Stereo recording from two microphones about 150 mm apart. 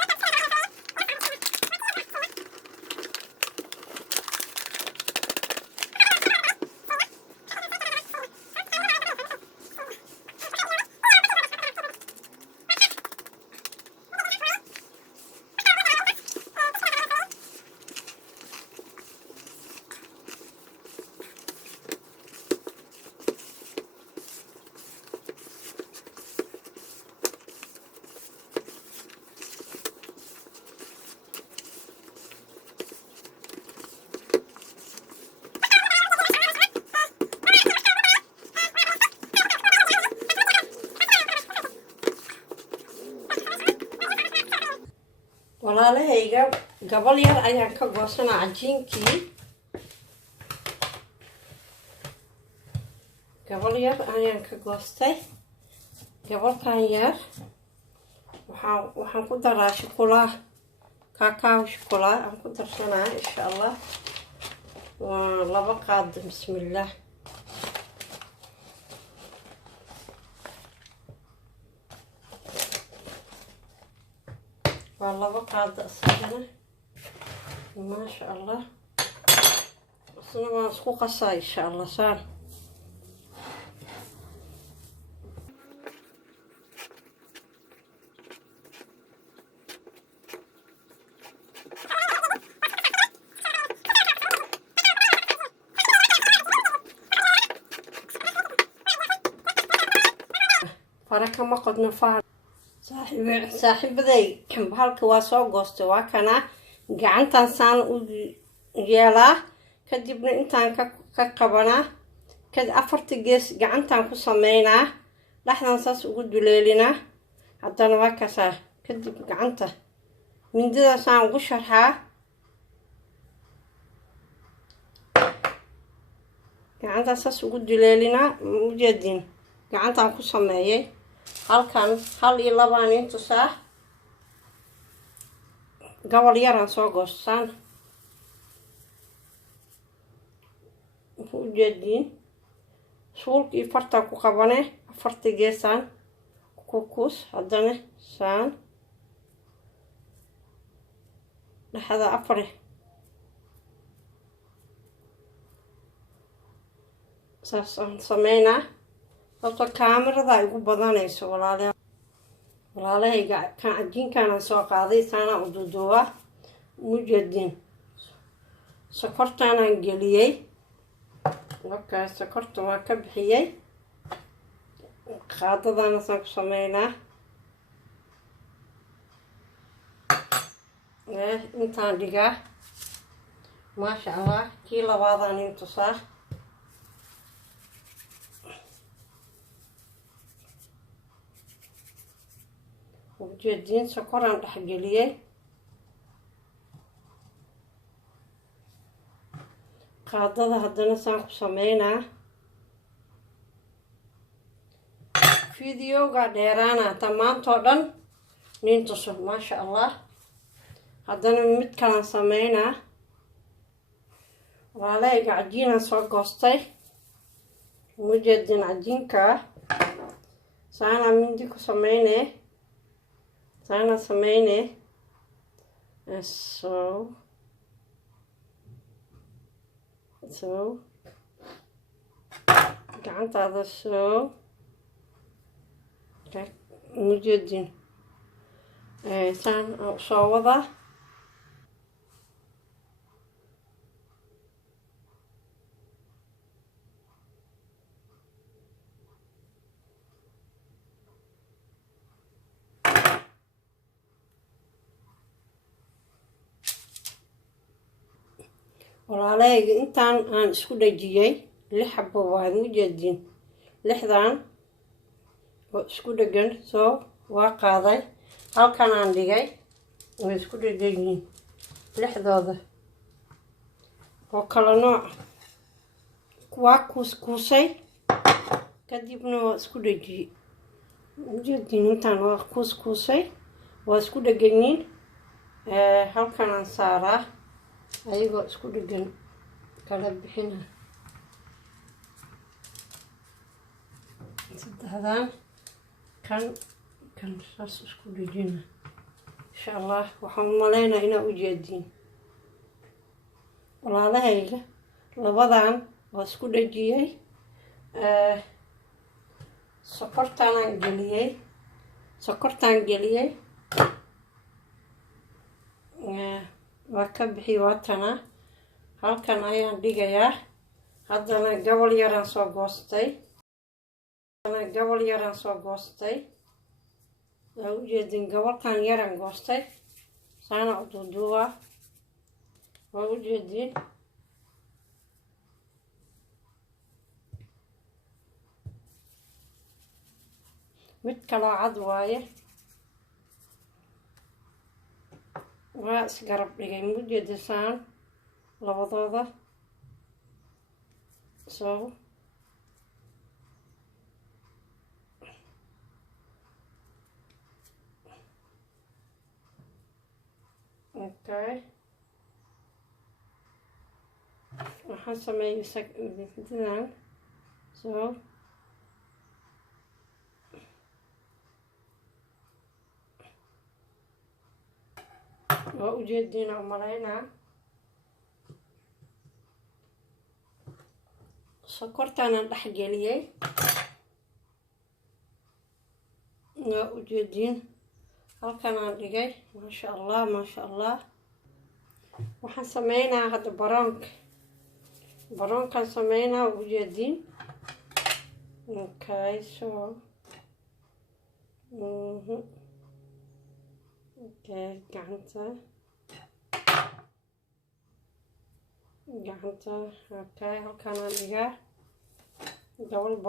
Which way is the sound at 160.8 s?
50° left (ahead or behind).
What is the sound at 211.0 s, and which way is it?
Speech, 55° left (ahead or behind).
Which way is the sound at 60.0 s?
60° left (ahead or behind).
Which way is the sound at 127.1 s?
35° left (ahead or behind).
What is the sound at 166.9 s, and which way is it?
Speech, 55° left (ahead or behind).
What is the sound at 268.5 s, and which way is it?
Speech, 25° left (ahead or behind).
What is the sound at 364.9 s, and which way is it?
A woman's voice, 50° left (ahead or behind).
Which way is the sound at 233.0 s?
40° left (ahead or behind).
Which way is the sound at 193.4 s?
55° left (ahead or behind).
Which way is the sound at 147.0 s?
45° left (ahead or behind).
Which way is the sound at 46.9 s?
45° left (ahead or behind).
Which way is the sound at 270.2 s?
15° left (ahead or behind).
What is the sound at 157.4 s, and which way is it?
Speech, 45° left (ahead or behind).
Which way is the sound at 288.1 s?
30° left (ahead or behind).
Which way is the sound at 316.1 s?
50° left (ahead or behind).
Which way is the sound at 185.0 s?
45° left (ahead or behind).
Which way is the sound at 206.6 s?
45° left (ahead or behind).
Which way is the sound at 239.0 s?
45° left (ahead or behind).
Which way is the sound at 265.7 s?
45° left (ahead or behind).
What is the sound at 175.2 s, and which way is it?
Speech, 50° left (ahead or behind).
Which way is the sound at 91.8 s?
10° left (ahead or behind).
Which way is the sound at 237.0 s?
45° left (ahead or behind).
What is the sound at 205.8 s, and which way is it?
Speech, 45° left (ahead or behind).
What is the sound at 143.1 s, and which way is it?
Speech, 45° left (ahead or behind).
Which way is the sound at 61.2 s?
50° left (ahead or behind).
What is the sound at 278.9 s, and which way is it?
A woman's voice, 45° left (ahead or behind).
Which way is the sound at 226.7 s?
40° left (ahead or behind).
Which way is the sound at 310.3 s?
40° left (ahead or behind).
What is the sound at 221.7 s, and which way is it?
Speech, 35° left (ahead or behind).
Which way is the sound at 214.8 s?
50° left (ahead or behind).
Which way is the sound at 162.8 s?
55° left (ahead or behind).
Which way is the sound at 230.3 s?
40° left (ahead or behind).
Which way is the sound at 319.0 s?
45° left (ahead or behind).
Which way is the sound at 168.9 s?
50° left (ahead or behind).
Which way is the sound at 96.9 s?
5° left (ahead or behind).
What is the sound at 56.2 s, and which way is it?
Speech, 45° left (ahead or behind).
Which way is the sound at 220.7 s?
45° left (ahead or behind).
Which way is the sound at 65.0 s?
45° left (ahead or behind).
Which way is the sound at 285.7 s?
45° left (ahead or behind).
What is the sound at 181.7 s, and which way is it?
A woman's voice, 35° left (ahead or behind).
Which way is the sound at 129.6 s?
45° left (ahead or behind).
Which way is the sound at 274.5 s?
45° left (ahead or behind).